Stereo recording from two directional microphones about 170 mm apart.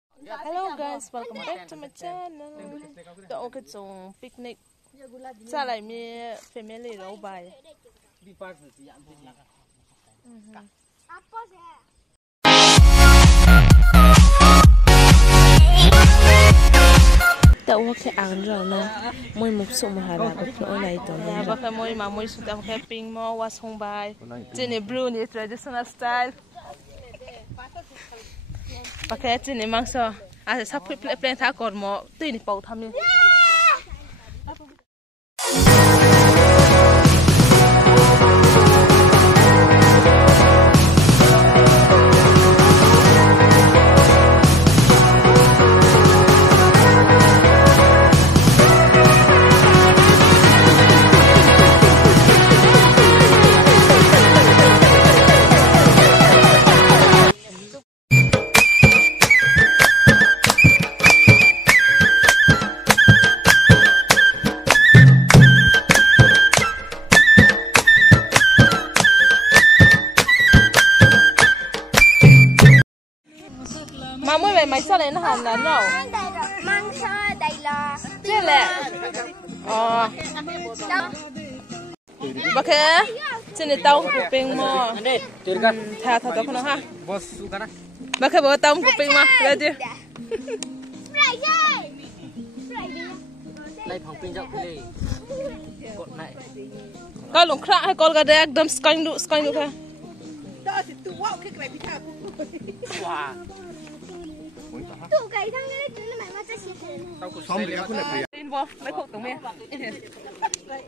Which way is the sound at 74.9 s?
5° right (ahead or behind).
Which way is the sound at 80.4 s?
5° left (ahead or behind).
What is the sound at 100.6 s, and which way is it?
Speech, 25° right (ahead or behind).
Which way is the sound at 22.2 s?
Centre (ahead or behind).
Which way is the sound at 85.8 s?
5° right (ahead or behind).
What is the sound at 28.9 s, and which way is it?
Speech, 10° right (ahead or behind).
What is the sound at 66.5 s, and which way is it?
Music, centre (ahead or behind).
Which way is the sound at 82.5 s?
Centre (ahead or behind).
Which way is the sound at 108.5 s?
Centre (ahead or behind).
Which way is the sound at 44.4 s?
Centre (ahead or behind).